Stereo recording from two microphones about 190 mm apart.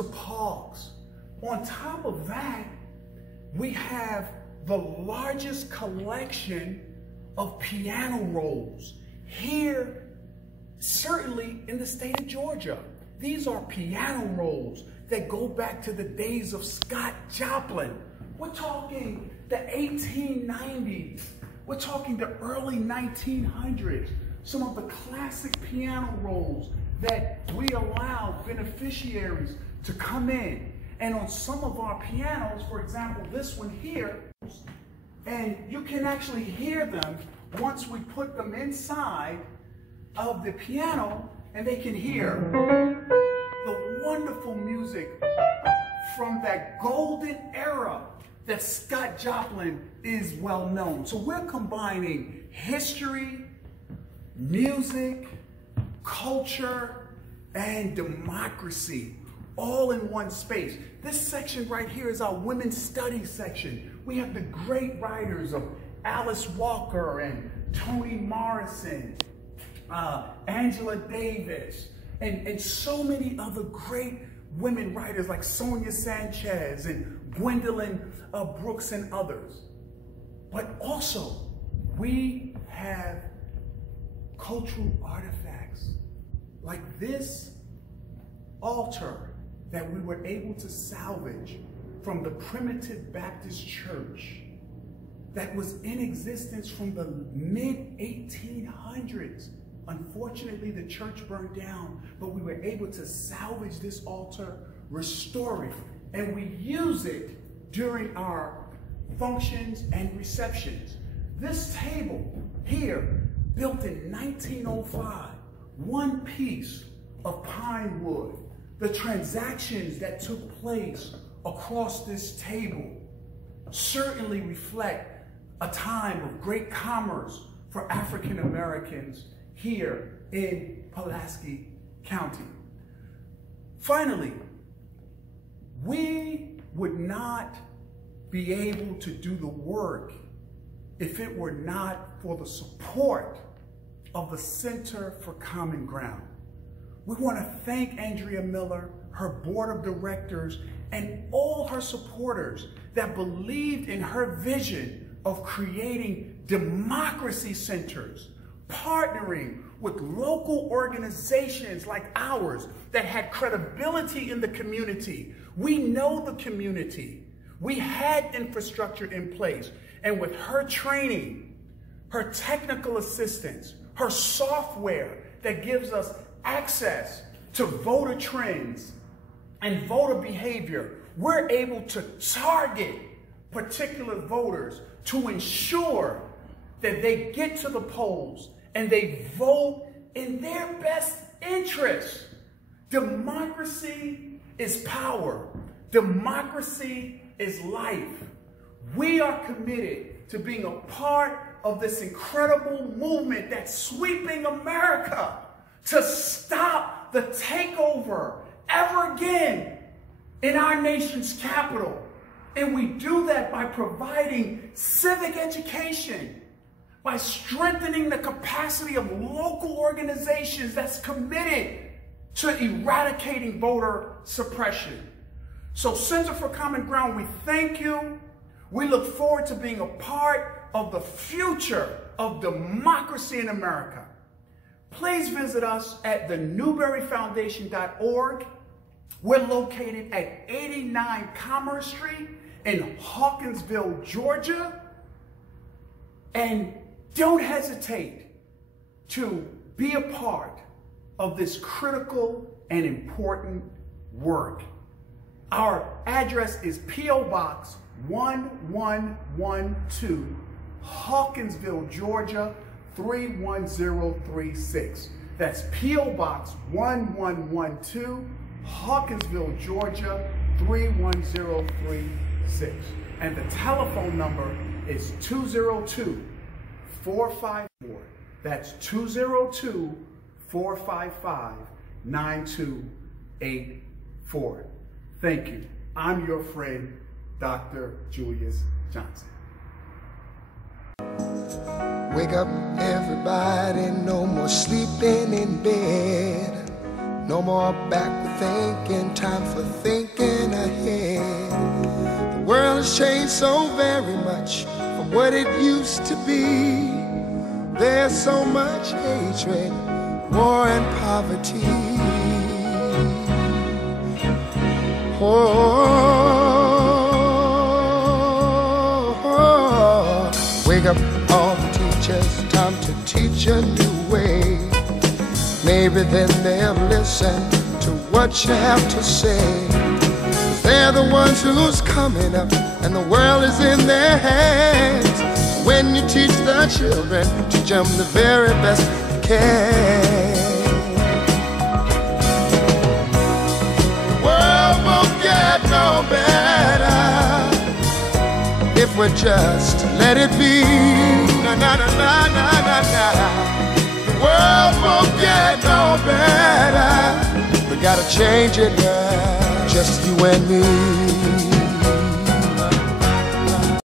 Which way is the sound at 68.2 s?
Centre (ahead or behind).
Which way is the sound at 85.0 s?
10° left (ahead or behind).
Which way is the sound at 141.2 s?
5° right (ahead or behind).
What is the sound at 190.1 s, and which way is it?
A man's voice, 10° left (ahead or behind).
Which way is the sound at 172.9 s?
10° left (ahead or behind).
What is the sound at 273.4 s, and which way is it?
A man's voice, 10° right (ahead or behind).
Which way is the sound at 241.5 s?
5° left (ahead or behind).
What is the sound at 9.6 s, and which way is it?
Music, centre (ahead or behind).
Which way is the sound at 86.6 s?
Centre (ahead or behind).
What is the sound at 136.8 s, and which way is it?
A man's voice, centre (ahead or behind).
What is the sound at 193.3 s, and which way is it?
A man's voice, 5° left (ahead or behind).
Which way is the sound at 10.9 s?
10° left (ahead or behind).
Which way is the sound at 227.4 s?
Centre (ahead or behind).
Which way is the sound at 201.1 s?
10° left (ahead or behind).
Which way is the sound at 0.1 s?
25° left (ahead or behind).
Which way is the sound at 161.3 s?
Centre (ahead or behind).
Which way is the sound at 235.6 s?
5° left (ahead or behind).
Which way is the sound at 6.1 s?
5° left (ahead or behind).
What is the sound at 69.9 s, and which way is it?
A man's voice, 5° left (ahead or behind).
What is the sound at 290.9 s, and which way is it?
Speech, centre (ahead or behind).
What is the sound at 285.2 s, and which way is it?
A man's voice, 10° right (ahead or behind).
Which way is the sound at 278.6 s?
5° right (ahead or behind).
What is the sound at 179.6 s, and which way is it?
A woman's voice, 10° left (ahead or behind).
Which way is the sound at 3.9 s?
Centre (ahead or behind).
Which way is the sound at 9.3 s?
15° left (ahead or behind).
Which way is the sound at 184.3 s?
10° right (ahead or behind).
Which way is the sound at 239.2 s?
Centre (ahead or behind).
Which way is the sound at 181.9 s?
5° left (ahead or behind).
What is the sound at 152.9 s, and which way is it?
A man's voice, 5° right (ahead or behind).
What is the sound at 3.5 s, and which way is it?
Speech, 20° left (ahead or behind).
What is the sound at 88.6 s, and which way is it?
A man's voice, centre (ahead or behind).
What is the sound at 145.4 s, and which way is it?
A man's voice, 5° left (ahead or behind).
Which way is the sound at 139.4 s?
5° right (ahead or behind).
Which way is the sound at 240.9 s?
5° right (ahead or behind).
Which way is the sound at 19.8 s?
10° left (ahead or behind).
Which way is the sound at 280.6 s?
10° right (ahead or behind).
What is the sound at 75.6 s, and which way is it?
A man's voice, 5° left (ahead or behind).